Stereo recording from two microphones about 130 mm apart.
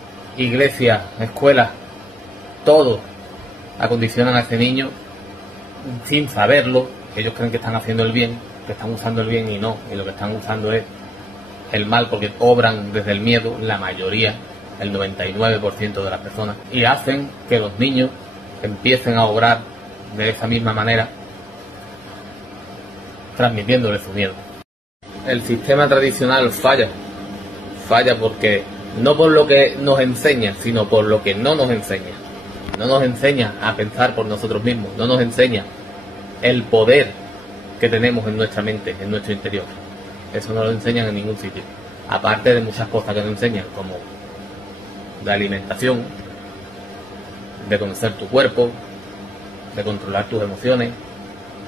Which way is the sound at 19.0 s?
15° right (ahead or behind).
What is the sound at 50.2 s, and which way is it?
Speech, 15° right (ahead or behind).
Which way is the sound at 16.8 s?
15° right (ahead or behind).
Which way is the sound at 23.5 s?
90° right.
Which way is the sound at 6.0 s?
15° right (ahead or behind).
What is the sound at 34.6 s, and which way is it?
Speech, 10° right (ahead or behind).